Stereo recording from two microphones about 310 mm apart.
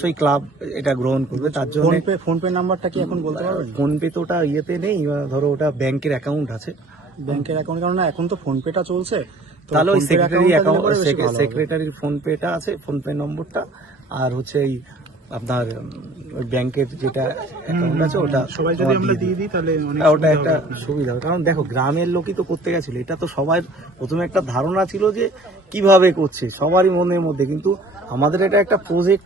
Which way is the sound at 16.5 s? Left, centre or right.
Centre.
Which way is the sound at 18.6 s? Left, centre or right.
Right.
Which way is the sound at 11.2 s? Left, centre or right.
Centre.